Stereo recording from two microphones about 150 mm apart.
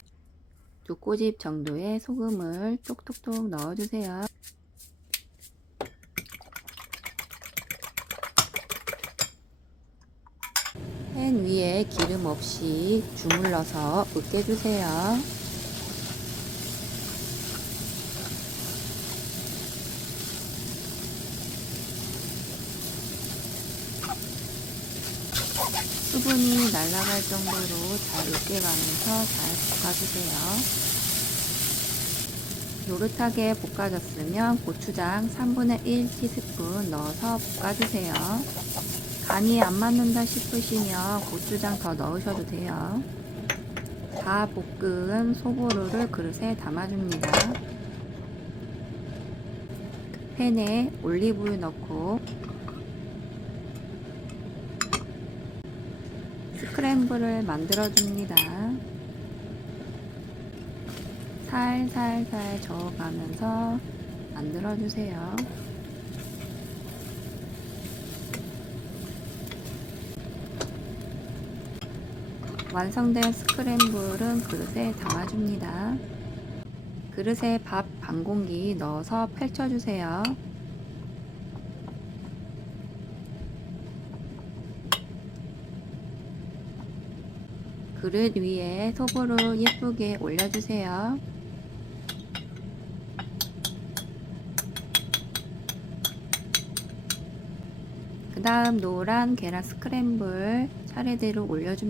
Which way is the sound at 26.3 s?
5° right (ahead or behind).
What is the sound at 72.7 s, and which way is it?
Speech, 5° right (ahead or behind).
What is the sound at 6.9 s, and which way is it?
Typing, 5° left (ahead or behind).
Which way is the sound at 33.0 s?
5° right (ahead or behind).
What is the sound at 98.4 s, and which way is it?
Speech, 10° right (ahead or behind).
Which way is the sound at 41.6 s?
10° right (ahead or behind).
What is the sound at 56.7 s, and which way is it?
Speech, 10° right (ahead or behind).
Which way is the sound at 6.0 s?
5° left (ahead or behind).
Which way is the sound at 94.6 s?
20° left (ahead or behind).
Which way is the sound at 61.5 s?
10° right (ahead or behind).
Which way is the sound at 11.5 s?
25° right (ahead or behind).